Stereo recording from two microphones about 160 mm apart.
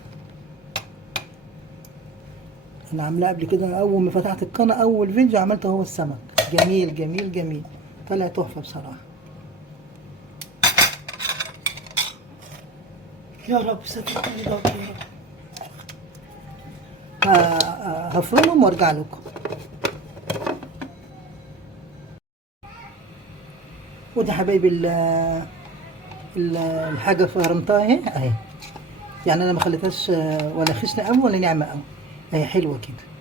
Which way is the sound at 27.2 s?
35° right (ahead or behind).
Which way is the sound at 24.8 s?
45° right (ahead or behind).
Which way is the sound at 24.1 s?
35° right (ahead or behind).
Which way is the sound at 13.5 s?
50° right (ahead or behind).